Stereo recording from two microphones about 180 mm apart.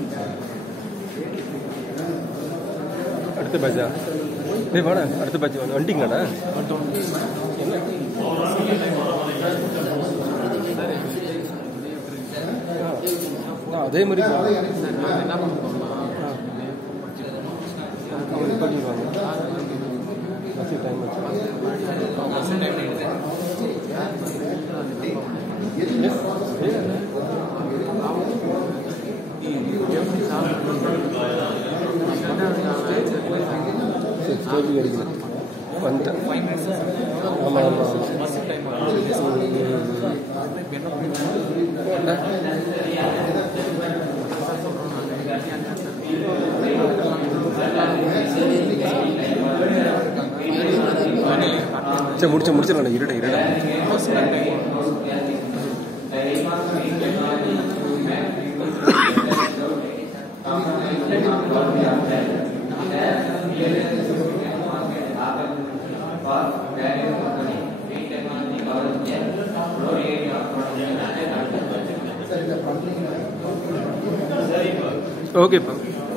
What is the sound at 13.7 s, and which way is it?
A man's voice, 30° right (ahead or behind).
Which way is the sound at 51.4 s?
35° right (ahead or behind).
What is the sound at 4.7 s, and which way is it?
Speech, 5° right (ahead or behind).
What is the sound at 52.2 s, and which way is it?
A man's voice, 15° right (ahead or behind).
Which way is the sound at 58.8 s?
10° right (ahead or behind).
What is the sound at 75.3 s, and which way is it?
A man's voice, 10° right (ahead or behind).